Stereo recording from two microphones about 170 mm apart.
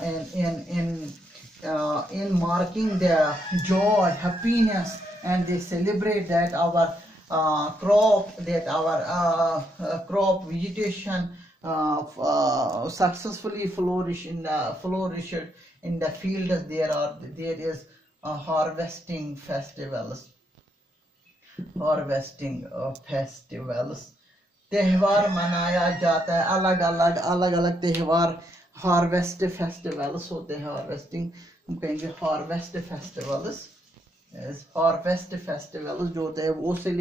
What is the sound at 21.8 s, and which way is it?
Speech, 15° right (ahead or behind).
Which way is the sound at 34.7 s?
15° right (ahead or behind).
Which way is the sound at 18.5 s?
15° right (ahead or behind).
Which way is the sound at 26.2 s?
15° right (ahead or behind).